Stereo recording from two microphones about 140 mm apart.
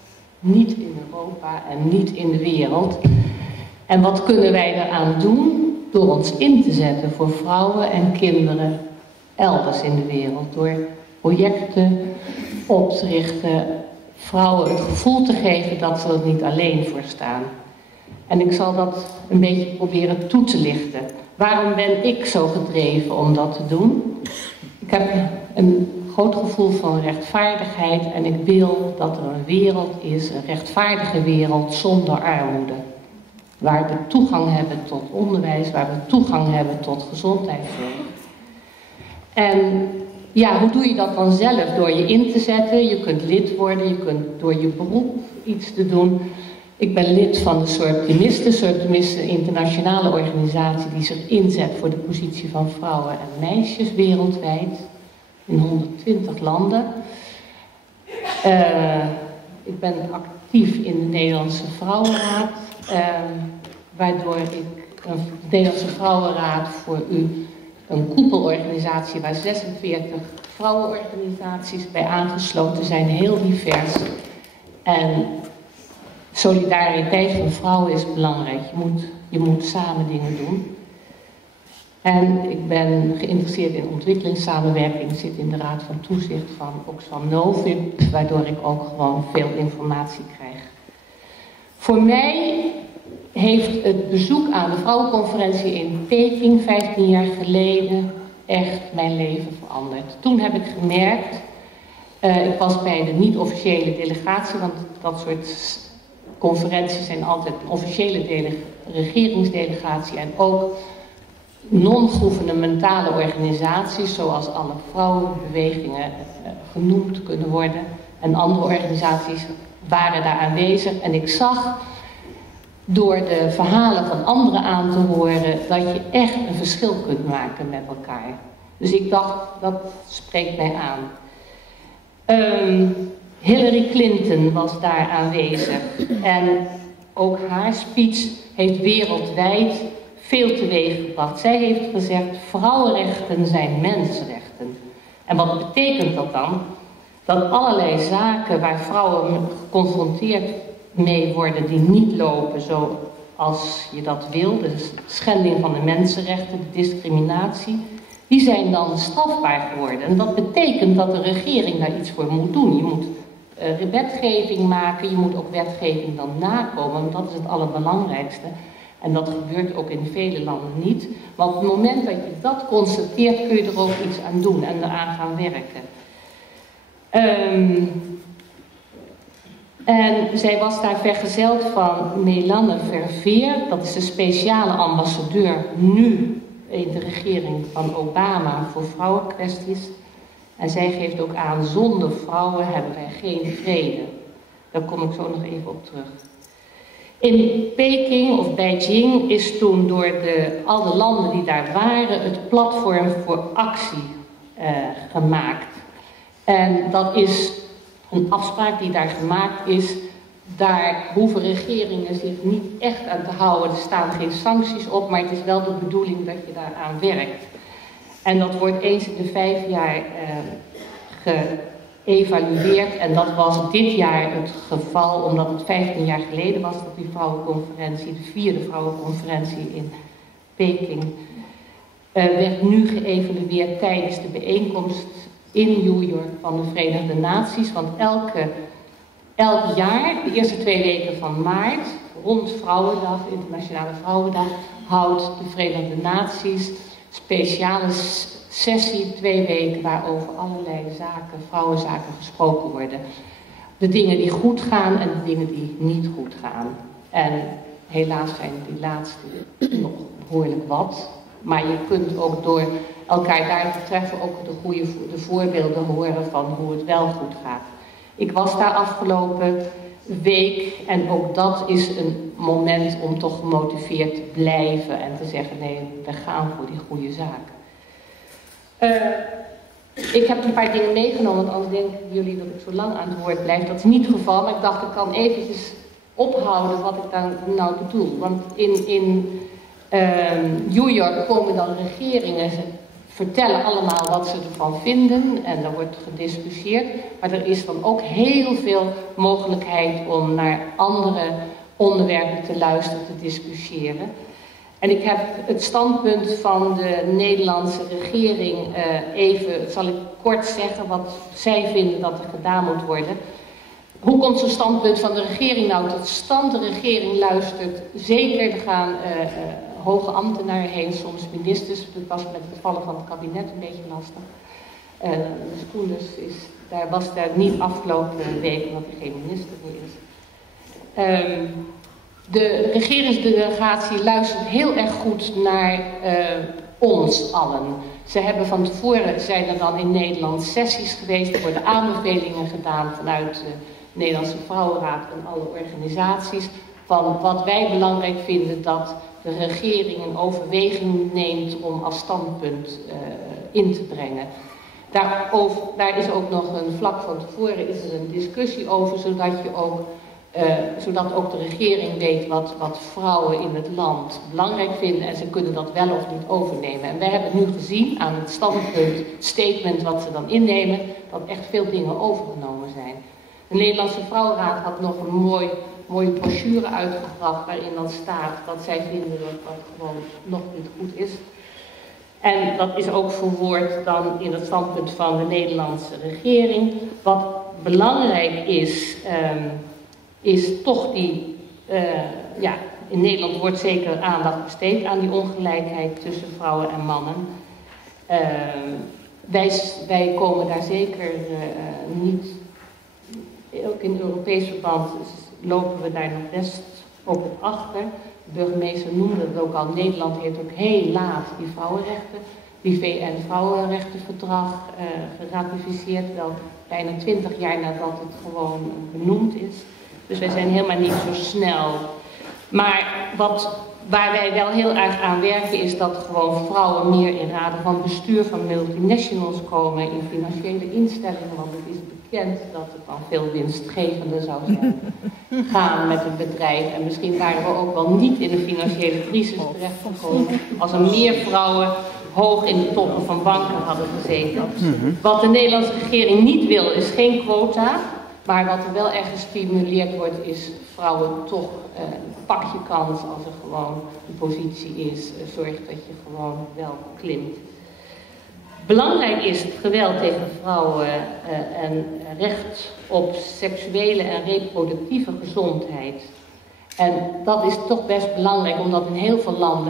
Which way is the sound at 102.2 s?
15° right (ahead or behind).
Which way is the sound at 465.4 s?
15° right (ahead or behind).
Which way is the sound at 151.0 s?
15° right (ahead or behind).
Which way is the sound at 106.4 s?
15° right (ahead or behind).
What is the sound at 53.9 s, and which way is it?
A woman's voice, 15° right (ahead or behind).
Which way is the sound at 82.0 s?
15° right (ahead or behind).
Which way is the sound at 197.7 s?
15° right (ahead or behind).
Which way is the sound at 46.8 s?
15° right (ahead or behind).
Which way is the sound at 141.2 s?
15° right (ahead or behind).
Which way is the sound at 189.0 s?
20° right (ahead or behind).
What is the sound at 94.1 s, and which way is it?
A woman's voice, 15° right (ahead or behind).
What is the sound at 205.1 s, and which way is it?
A man's voice, 15° right (ahead or behind).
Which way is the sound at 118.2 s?
15° right (ahead or behind).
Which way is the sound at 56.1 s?
20° right (ahead or behind).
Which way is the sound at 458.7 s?
15° right (ahead or behind).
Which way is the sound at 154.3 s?
15° right (ahead or behind).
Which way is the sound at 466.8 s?
15° right (ahead or behind).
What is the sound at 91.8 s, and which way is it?
A woman's voice, 20° right (ahead or behind).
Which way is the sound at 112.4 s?
15° right (ahead or behind).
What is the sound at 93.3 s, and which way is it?
A woman's voice, 15° right (ahead or behind).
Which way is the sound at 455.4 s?
20° right (ahead or behind).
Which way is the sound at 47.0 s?
15° right (ahead or behind).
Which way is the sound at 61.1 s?
15° right (ahead or behind).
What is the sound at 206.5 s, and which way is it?
A man's voice, 15° right (ahead or behind).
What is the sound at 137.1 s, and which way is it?
Speech, 15° right (ahead or behind).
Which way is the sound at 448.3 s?
15° right (ahead or behind).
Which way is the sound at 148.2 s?
20° right (ahead or behind).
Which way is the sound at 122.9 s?
15° right (ahead or behind).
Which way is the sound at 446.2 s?
15° right (ahead or behind).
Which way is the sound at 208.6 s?
15° right (ahead or behind).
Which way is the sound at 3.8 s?
15° right (ahead or behind).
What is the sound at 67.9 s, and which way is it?
A woman's voice, 15° right (ahead or behind).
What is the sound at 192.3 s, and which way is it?
A man's voice, 15° right (ahead or behind).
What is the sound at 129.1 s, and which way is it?
Speech, 15° right (ahead or behind).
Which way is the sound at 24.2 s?
15° right (ahead or behind).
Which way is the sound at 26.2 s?
15° right (ahead or behind).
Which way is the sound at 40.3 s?
15° right (ahead or behind).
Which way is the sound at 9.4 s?
15° right (ahead or behind).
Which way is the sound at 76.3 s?
15° right (ahead or behind).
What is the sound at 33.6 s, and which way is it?
A woman's voice, 15° right (ahead or behind).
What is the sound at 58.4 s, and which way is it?
A woman's voice, 15° right (ahead or behind).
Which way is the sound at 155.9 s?
15° right (ahead or behind).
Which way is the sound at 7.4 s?
15° right (ahead or behind).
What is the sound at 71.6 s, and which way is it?
A woman's voice, 15° right (ahead or behind).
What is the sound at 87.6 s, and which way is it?
A woman's voice, 15° right (ahead or behind).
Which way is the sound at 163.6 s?
15° right (ahead or behind).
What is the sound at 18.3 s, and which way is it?
A woman's voice, 15° right (ahead or behind).